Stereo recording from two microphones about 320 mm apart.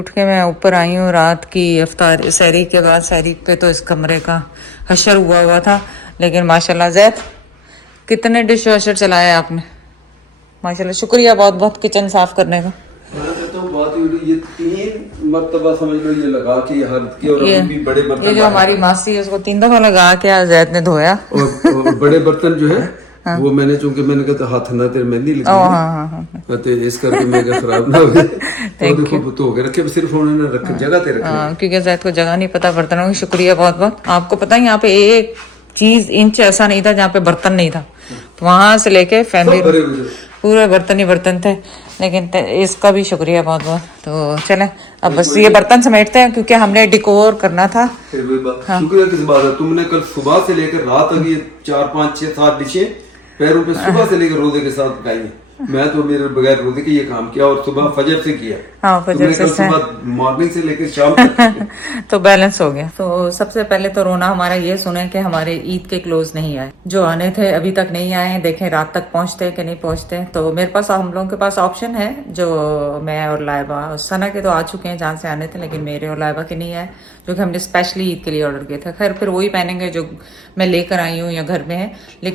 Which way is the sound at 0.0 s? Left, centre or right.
Centre.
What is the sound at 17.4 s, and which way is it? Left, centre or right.
Speech, centre.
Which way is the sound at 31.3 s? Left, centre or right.
Centre.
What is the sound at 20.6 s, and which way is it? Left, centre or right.
A man's voice, centre.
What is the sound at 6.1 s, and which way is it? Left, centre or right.
Speech, centre.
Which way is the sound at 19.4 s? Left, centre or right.
Right.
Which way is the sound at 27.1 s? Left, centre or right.
Centre.